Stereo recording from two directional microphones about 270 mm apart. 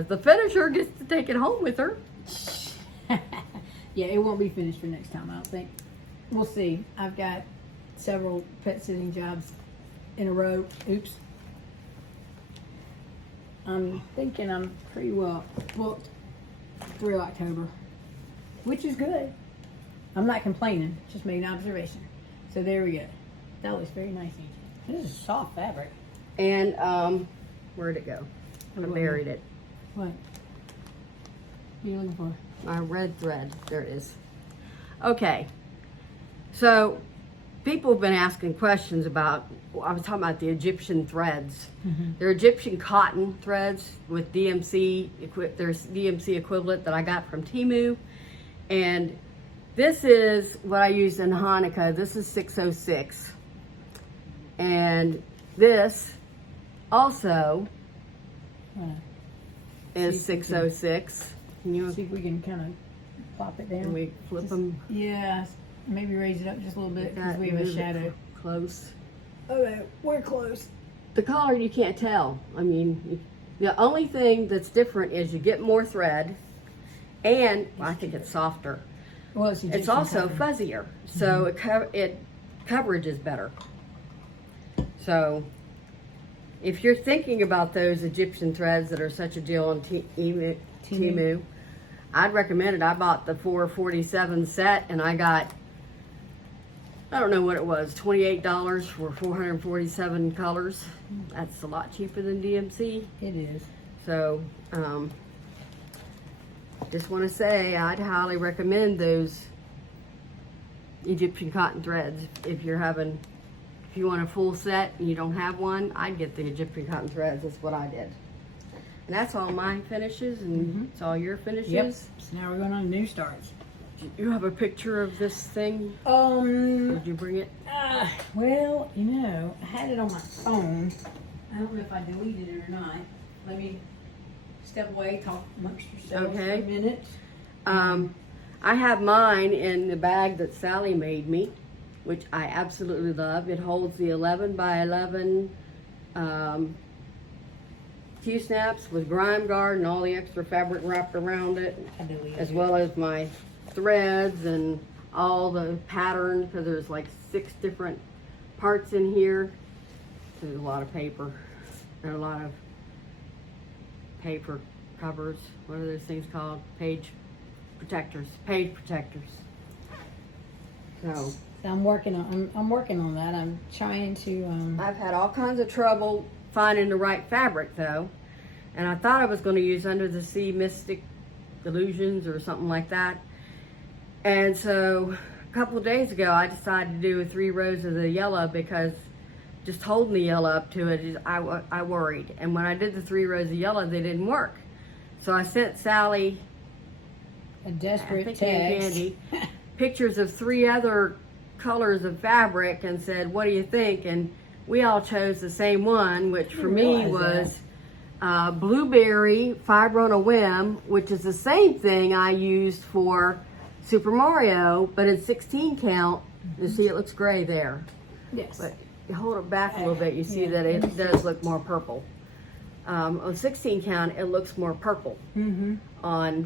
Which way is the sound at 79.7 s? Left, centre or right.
Centre.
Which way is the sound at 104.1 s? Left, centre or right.
Centre.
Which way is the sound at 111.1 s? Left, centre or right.
Centre.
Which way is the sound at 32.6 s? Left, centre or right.
Centre.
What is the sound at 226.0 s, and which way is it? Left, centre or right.
Speech, centre.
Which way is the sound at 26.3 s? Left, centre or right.
Centre.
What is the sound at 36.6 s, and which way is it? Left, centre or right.
Speech, centre.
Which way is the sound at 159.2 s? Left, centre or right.
Centre.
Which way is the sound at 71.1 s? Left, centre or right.
Centre.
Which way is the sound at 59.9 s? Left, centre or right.
Centre.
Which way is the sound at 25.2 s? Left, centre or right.
Centre.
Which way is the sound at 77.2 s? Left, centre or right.
Centre.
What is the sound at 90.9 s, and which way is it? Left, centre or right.
Speech, centre.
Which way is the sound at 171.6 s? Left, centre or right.
Left.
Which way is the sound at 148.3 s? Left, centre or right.
Centre.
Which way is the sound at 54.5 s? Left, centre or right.
Centre.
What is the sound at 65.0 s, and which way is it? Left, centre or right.
Speech, left.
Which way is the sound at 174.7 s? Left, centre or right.
Centre.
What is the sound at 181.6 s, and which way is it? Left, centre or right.
Speech, centre.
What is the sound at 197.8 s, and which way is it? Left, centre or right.
A woman's voice, left.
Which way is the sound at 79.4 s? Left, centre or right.
Left.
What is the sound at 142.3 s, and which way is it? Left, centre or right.
Speech, centre.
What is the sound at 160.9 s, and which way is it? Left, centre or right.
Speech, centre.